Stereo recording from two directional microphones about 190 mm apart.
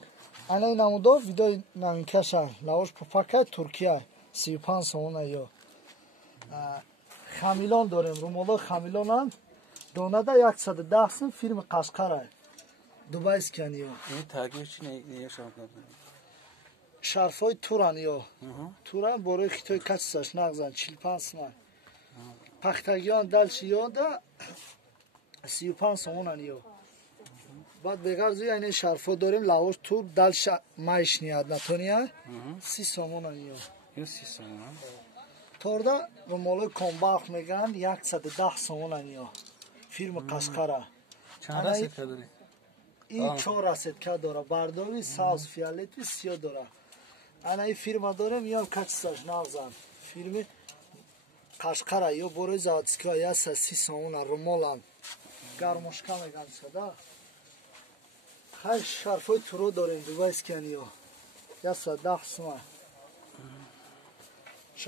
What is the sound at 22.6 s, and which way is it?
Speech, 60° left (ahead or behind).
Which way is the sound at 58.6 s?
40° left (ahead or behind).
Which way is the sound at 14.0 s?
15° left (ahead or behind).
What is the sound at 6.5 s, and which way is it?
Speech, 50° left (ahead or behind).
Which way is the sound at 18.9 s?
55° left (ahead or behind).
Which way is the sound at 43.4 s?
45° left (ahead or behind).